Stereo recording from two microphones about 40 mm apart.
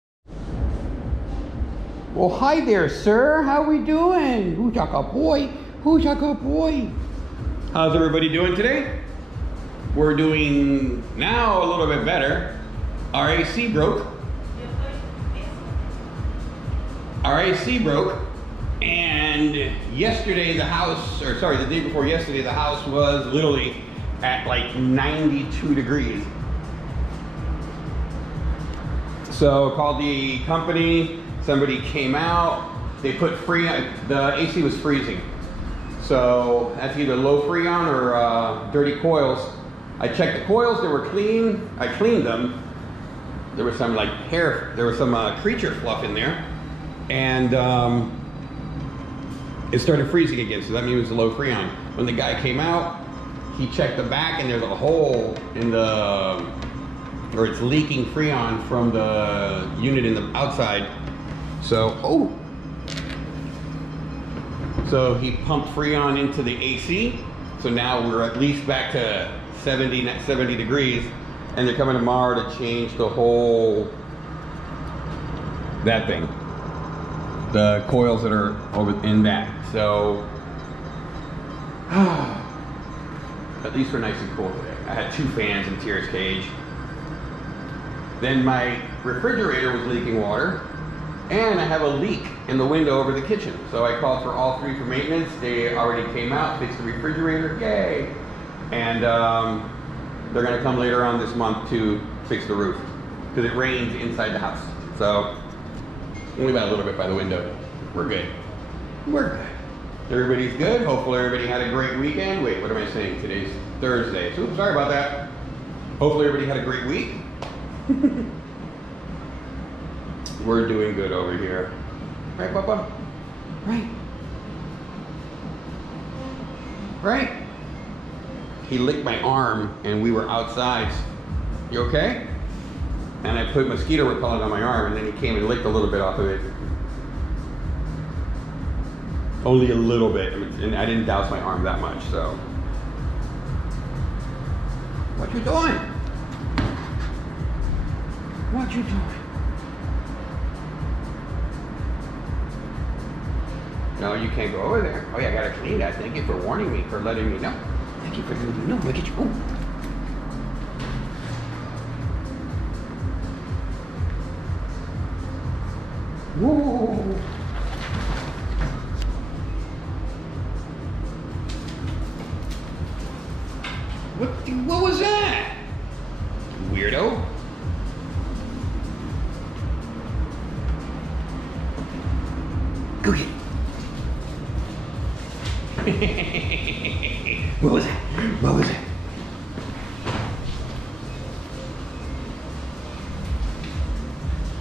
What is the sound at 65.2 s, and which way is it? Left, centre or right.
A man's voice, left.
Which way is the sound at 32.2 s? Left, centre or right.
Left.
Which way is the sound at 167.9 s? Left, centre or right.
Centre.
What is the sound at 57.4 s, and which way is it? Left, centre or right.
Speech, left.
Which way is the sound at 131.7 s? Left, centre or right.
Left.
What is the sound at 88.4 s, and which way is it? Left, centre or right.
A man's voice, centre.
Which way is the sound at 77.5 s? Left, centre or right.
Centre.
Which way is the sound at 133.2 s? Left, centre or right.
Centre.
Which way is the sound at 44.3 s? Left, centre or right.
Left.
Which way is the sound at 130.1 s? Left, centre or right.
Left.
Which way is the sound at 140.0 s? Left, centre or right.
Centre.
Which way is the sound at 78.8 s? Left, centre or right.
Left.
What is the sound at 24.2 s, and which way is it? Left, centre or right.
Speech, centre.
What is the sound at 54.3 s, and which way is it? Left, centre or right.
Speech, left.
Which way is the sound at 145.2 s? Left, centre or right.
Centre.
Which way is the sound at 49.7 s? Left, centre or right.
Left.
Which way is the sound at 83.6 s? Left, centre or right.
Centre.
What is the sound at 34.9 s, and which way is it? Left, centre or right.
Speech, centre.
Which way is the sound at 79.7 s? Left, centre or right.
Centre.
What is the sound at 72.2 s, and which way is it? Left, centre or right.
Speech, centre.